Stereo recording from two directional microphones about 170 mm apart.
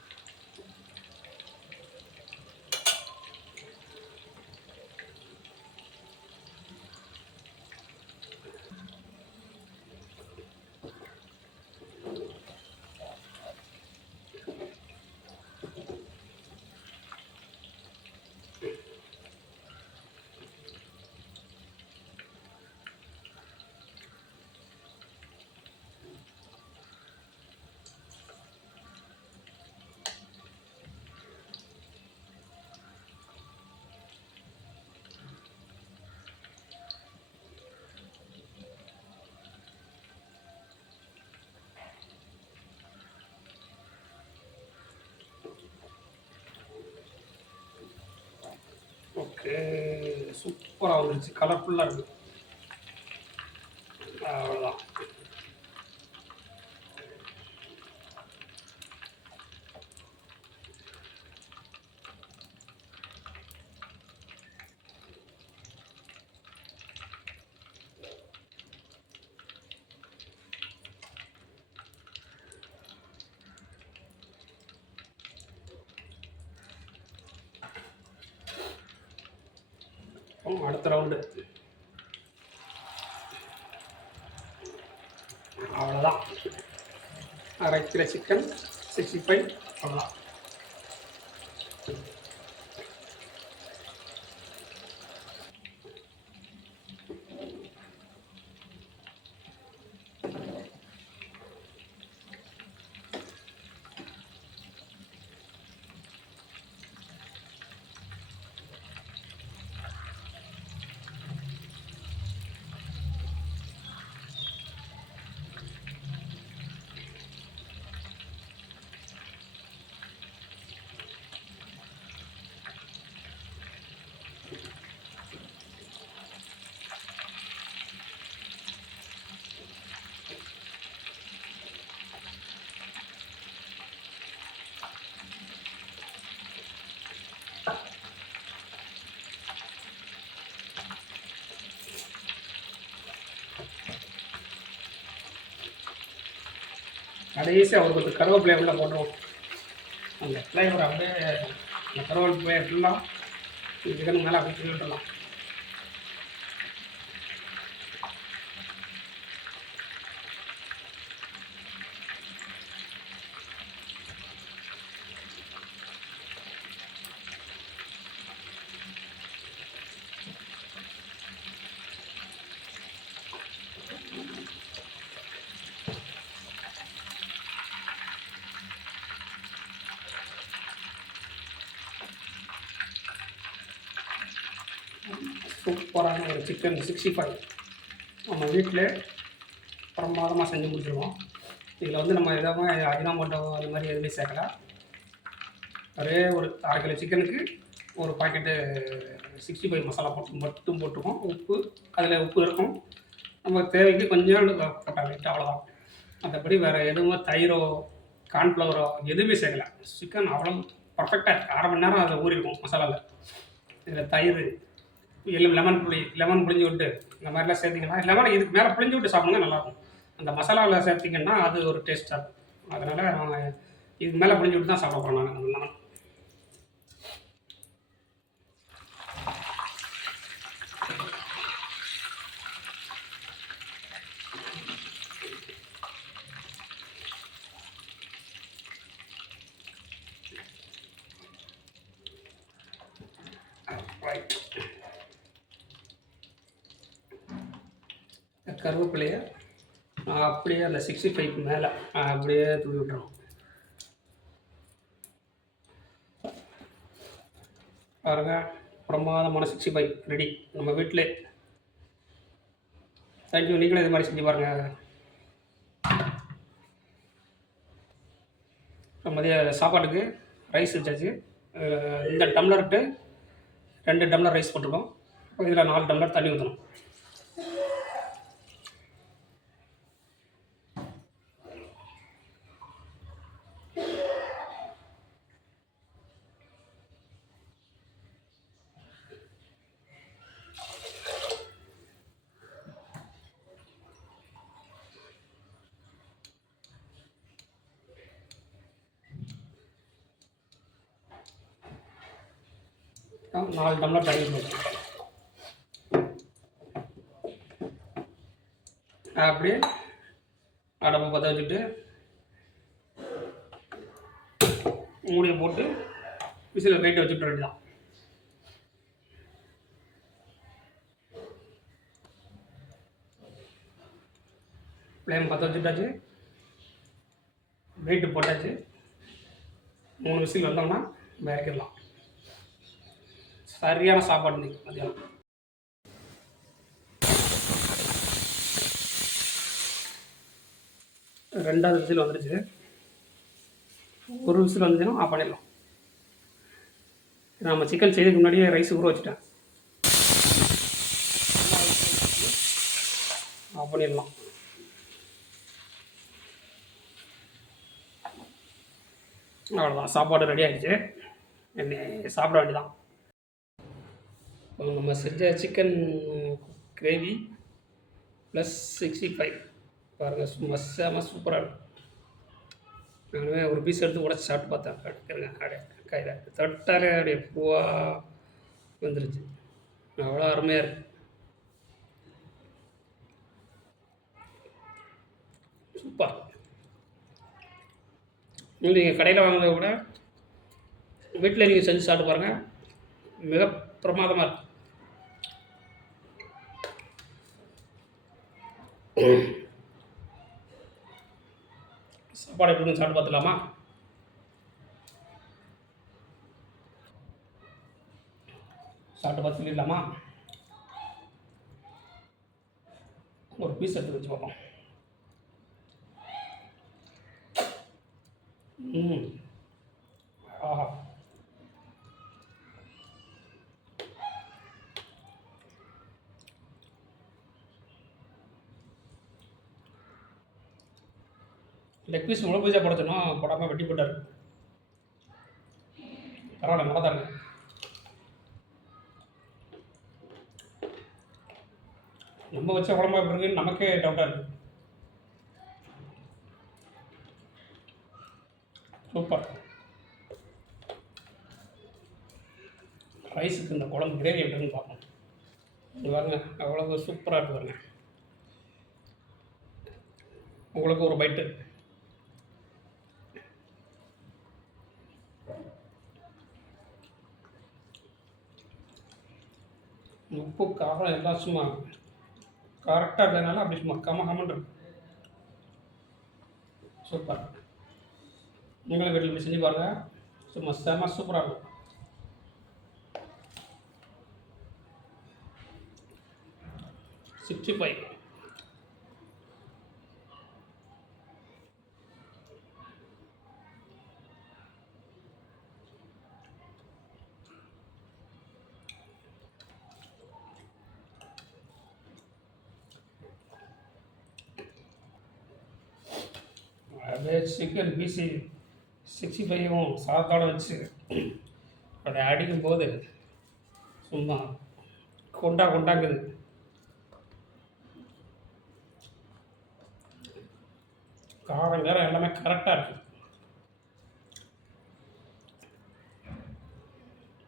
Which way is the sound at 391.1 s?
60° right (ahead or behind).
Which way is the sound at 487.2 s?
50° right (ahead or behind).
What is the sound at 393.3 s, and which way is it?
A man's voice, 55° right (ahead or behind).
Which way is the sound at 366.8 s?
60° right (ahead or behind).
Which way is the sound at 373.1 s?
65° right (ahead or behind).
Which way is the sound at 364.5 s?
60° right (ahead or behind).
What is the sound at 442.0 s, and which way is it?
A man's voice, 40° right (ahead or behind).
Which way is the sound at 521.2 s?
50° right (ahead or behind).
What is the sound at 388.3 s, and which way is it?
Speech, 60° right (ahead or behind).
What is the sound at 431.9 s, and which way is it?
A man's voice, 45° right (ahead or behind).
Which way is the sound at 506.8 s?
45° right (ahead or behind).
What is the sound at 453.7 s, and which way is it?
A man's voice, 45° right (ahead or behind).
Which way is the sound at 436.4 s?
45° right (ahead or behind).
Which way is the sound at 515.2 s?
50° right (ahead or behind).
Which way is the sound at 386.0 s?
55° right (ahead or behind).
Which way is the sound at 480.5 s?
40° right (ahead or behind).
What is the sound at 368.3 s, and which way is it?
Speech, 60° right (ahead or behind).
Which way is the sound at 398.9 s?
50° right (ahead or behind).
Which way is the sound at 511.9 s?
50° right (ahead or behind).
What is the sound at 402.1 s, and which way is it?
Speech, 50° right (ahead or behind).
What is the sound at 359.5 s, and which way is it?
Speech, 10° left (ahead or behind).